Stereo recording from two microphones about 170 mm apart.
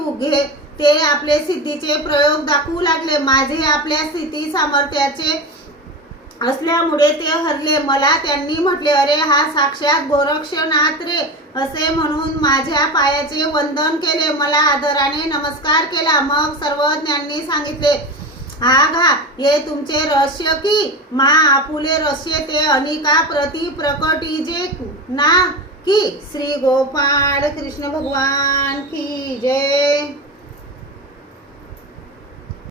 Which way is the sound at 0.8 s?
30° left (ahead or behind).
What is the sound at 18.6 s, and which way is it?
A woman's voice, 25° left (ahead or behind).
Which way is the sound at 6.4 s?
25° left (ahead or behind).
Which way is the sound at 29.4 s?
15° left (ahead or behind).